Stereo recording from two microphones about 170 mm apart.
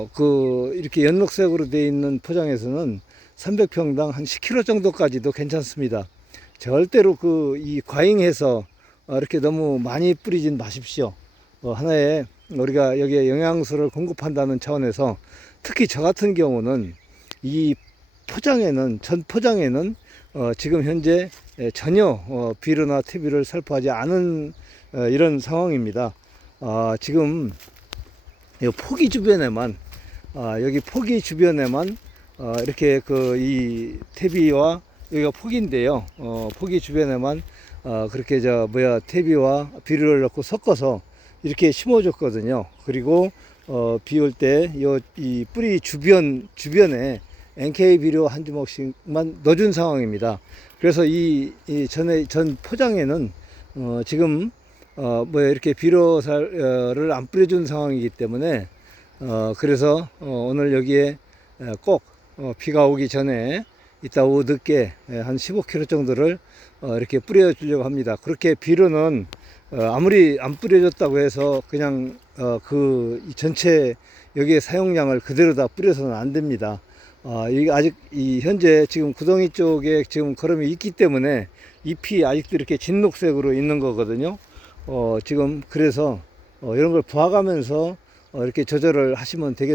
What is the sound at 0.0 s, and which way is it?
Speech, 10° left (ahead or behind).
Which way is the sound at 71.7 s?
15° left (ahead or behind).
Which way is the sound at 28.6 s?
15° left (ahead or behind).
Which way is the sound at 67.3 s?
10° left (ahead or behind).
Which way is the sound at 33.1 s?
Centre (ahead or behind).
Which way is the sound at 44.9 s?
15° left (ahead or behind).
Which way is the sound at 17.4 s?
20° left (ahead or behind).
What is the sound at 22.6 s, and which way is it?
Speech, 15° left (ahead or behind).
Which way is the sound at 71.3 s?
10° right (ahead or behind).